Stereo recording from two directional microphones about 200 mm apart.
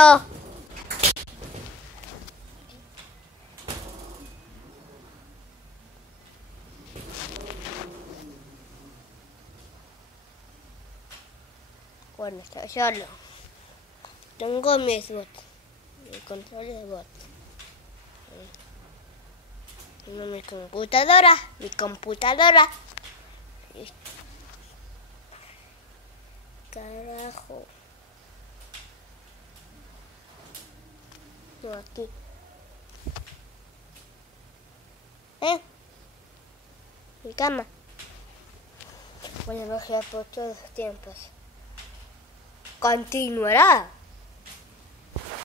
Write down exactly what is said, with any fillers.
Oh. Bueno, ya lo tengo mis bots, mi control de bot. Tengo mi computadora, mi computadora. Carajo. No, aquí. ¿Eh? Mi cama. Voy a bajar por todos los tiempos. Continuará.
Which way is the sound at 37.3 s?
15° left (ahead or behind).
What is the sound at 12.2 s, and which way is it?
Speech, 20° left (ahead or behind).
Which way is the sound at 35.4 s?
25° left (ahead or behind).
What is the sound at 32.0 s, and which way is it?
Speech, 15° left (ahead or behind).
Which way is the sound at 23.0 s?
30° left (ahead or behind).